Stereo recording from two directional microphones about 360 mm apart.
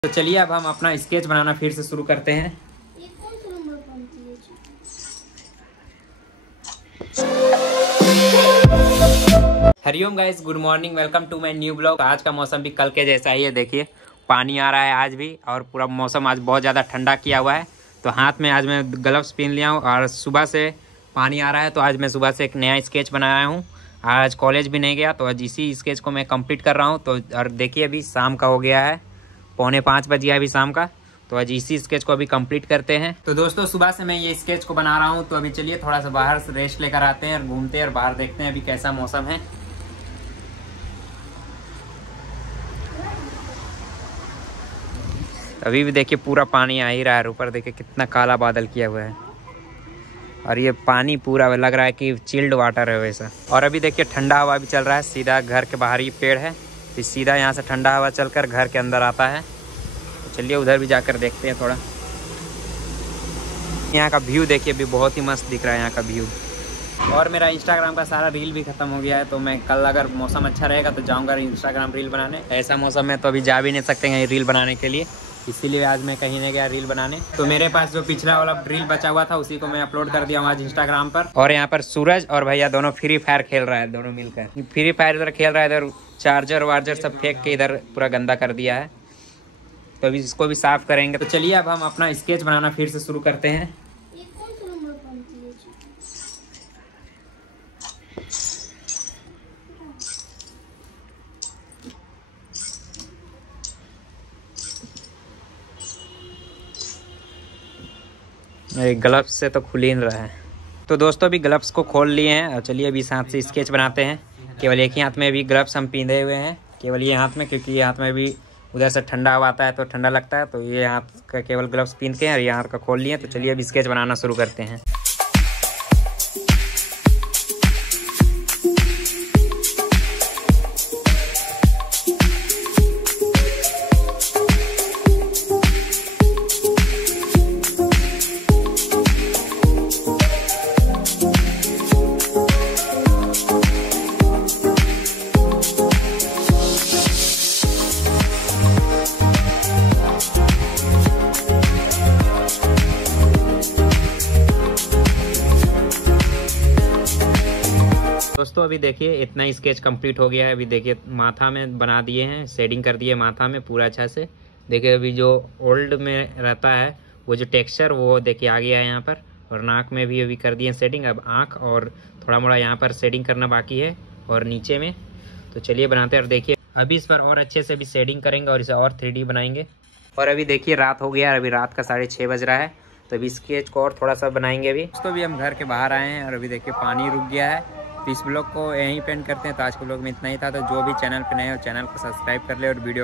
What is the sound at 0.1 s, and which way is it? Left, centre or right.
Speech, centre.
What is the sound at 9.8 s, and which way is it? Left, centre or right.
Speech, centre.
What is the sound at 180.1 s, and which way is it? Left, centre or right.
Speech, centre.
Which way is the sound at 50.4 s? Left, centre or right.
Centre.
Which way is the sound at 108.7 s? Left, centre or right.
Centre.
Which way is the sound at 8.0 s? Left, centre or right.
Centre.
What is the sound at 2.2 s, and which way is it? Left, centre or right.
Speech, left.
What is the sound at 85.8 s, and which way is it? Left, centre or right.
A man's voice, centre.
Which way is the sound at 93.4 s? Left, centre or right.
Left.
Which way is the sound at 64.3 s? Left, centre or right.
Centre.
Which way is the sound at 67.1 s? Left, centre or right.
Centre.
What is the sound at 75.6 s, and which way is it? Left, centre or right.
Speech, centre.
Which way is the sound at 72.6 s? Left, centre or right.
Left.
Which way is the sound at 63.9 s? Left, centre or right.
Centre.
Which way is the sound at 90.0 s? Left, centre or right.
Centre.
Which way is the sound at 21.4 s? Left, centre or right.
Centre.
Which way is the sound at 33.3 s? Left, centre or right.
Centre.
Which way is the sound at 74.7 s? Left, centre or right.
Left.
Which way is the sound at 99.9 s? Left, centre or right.
Centre.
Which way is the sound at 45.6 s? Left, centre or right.
Centre.